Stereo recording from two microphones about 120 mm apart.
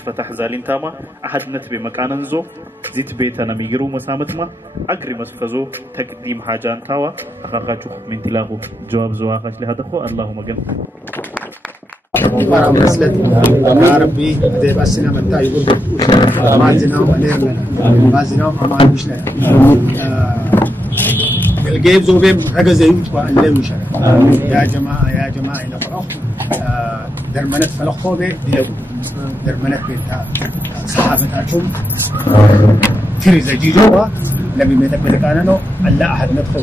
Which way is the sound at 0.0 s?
15° right (ahead or behind).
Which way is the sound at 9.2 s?
35° right (ahead or behind).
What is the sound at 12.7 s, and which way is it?
Speech, 25° left (ahead or behind).